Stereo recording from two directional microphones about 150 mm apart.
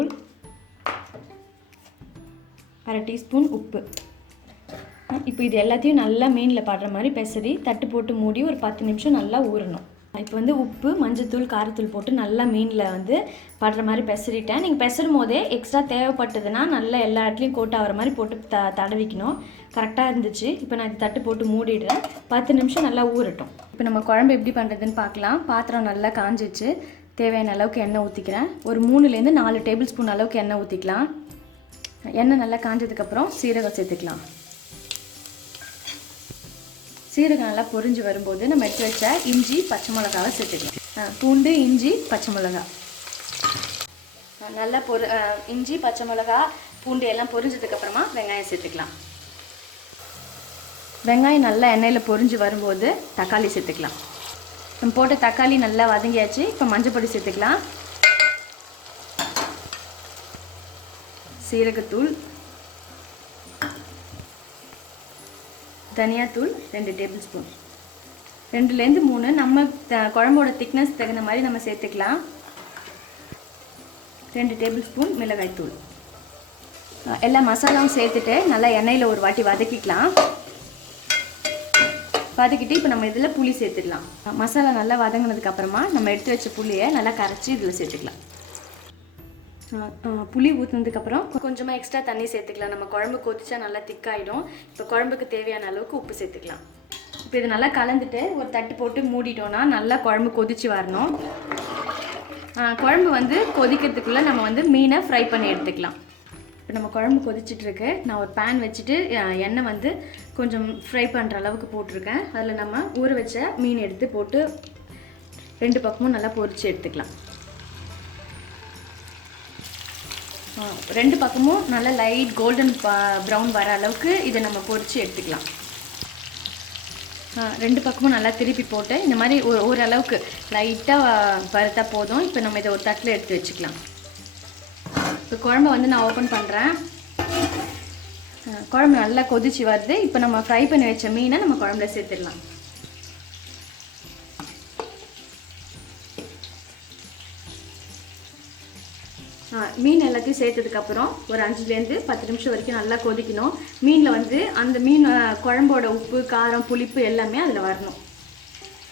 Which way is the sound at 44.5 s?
60° left (ahead or behind).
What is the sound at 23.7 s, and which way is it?
A woman's voice, 70° left (ahead or behind).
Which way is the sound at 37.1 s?
70° left (ahead or behind).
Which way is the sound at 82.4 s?
70° left (ahead or behind).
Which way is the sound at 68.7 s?
90° left.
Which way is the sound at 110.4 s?
90° left.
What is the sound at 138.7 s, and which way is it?
Speech, 75° left (ahead or behind).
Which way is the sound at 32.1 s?
75° left (ahead or behind).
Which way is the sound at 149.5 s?
90° left.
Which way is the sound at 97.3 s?
90° left.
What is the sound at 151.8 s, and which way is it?
Sizzle, 80° left.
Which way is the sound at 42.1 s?
75° left (ahead or behind).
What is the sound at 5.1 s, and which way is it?
A woman's voice, 45° left (ahead or behind).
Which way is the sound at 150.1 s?
85° left.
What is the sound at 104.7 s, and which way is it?
A woman's voice, 90° left.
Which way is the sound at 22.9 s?
45° left (ahead or behind).